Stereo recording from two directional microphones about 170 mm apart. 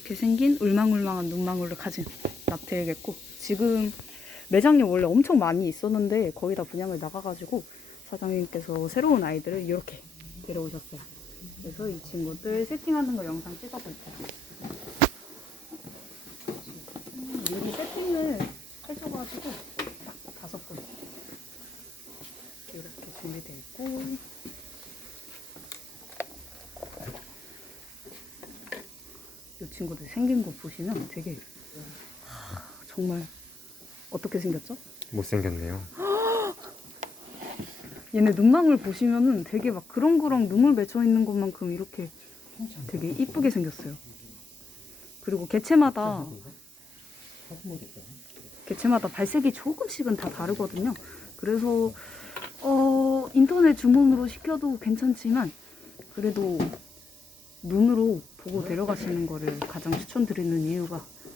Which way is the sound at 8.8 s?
65° left (ahead or behind).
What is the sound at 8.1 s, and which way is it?
Speech, 40° left (ahead or behind).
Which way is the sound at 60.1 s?
Centre (ahead or behind).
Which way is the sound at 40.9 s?
15° left (ahead or behind).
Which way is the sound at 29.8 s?
10° right (ahead or behind).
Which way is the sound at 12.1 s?
20° left (ahead or behind).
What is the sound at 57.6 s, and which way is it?
Speech, centre (ahead or behind).